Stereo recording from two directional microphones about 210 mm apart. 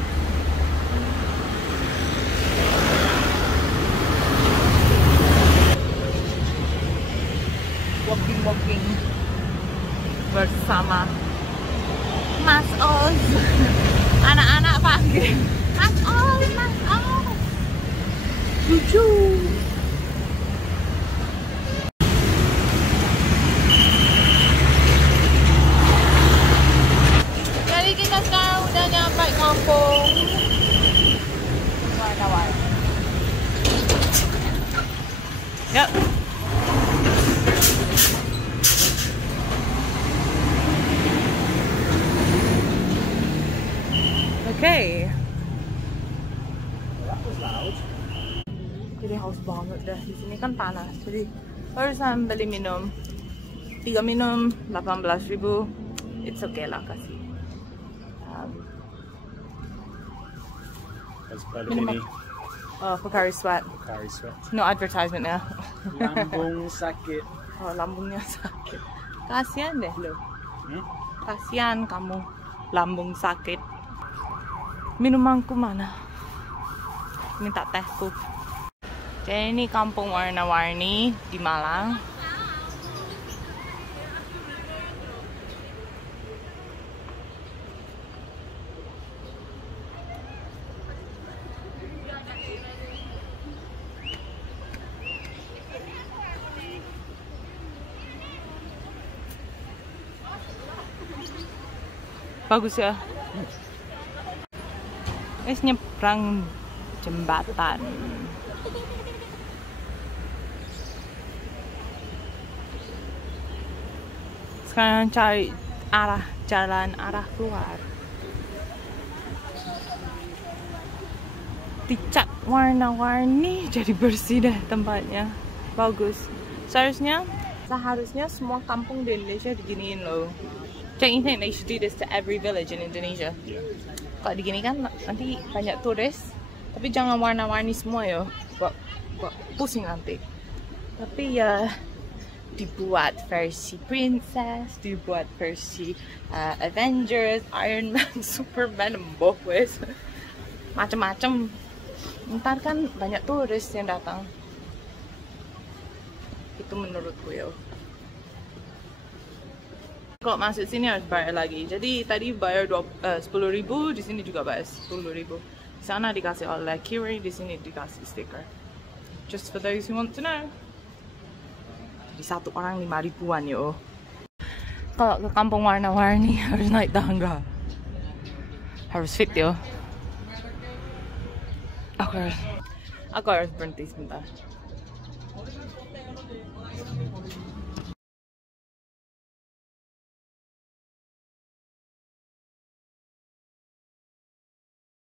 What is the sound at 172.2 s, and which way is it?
Speech, centre (ahead or behind).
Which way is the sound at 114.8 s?
10° left (ahead or behind).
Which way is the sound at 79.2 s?
Centre (ahead or behind).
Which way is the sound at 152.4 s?
5° right (ahead or behind).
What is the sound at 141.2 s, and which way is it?
Speech, 5° right (ahead or behind).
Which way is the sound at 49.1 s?
10° left (ahead or behind).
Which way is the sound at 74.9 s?
10° right (ahead or behind).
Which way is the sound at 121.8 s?
10° right (ahead or behind).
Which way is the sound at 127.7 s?
10° right (ahead or behind).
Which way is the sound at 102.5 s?
5° right (ahead or behind).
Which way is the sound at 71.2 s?
Centre (ahead or behind).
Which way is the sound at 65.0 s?
5° left (ahead or behind).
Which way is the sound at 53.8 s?
10° left (ahead or behind).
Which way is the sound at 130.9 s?
5° right (ahead or behind).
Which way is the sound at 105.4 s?
5° left (ahead or behind).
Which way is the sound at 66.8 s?
5° right (ahead or behind).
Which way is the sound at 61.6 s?
25° left (ahead or behind).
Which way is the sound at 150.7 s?
5° right (ahead or behind).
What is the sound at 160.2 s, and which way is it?
Speech, 5° right (ahead or behind).